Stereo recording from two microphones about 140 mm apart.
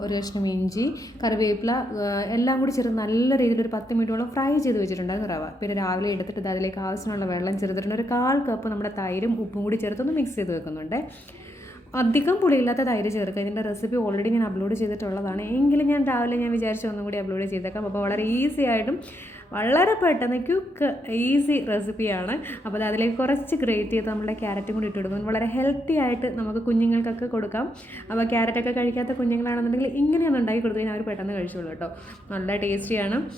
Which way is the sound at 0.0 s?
30° left (ahead or behind).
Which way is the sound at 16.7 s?
15° left (ahead or behind).